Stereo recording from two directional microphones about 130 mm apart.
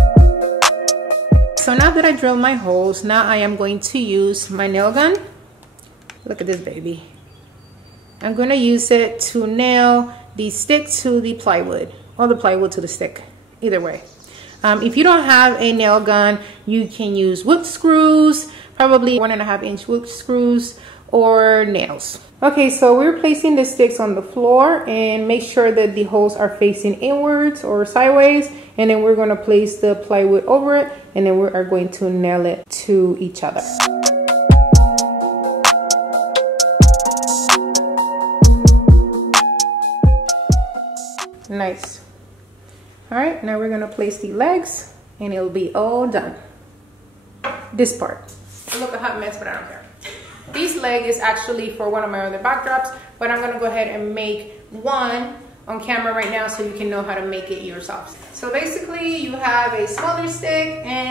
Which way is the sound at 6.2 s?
45° right (ahead or behind).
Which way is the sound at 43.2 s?
10° right (ahead or behind).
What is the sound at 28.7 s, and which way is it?
Speech, 45° right (ahead or behind).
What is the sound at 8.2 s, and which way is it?
A woman's voice, 45° right (ahead or behind).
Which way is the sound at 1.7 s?
45° right (ahead or behind).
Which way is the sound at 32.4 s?
20° right (ahead or behind).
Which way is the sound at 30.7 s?
45° right (ahead or behind).